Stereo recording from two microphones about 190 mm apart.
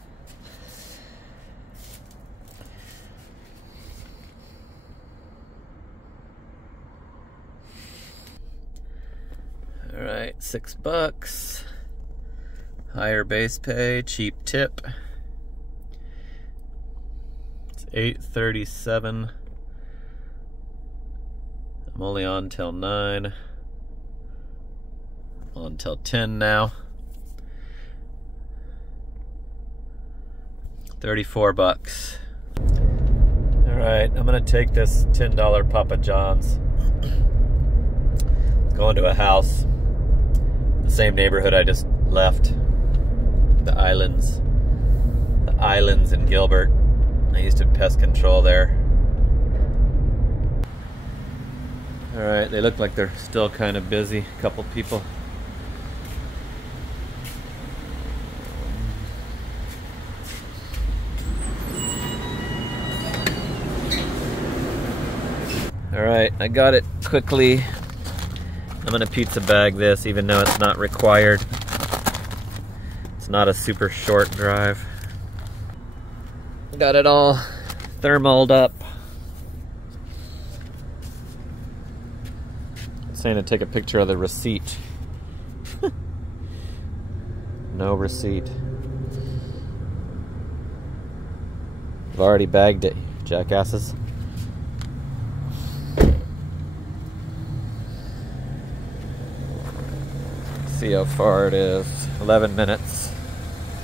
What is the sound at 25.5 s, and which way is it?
Speech, centre (ahead or behind).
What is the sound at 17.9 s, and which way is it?
Speech, centre (ahead or behind).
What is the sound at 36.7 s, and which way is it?
Vehicle, 25° right (ahead or behind).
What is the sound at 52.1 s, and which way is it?
Speech, 20° right (ahead or behind).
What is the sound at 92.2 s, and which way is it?
Speech, 15° right (ahead or behind).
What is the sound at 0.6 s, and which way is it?
Vehicle, 15° right (ahead or behind).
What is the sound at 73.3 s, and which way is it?
Speech, 15° right (ahead or behind).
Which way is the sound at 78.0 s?
5° right (ahead or behind).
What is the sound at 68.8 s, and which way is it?
Speech, 5° right (ahead or behind).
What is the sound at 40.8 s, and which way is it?
Speech, 20° right (ahead or behind).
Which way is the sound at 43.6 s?
25° right (ahead or behind).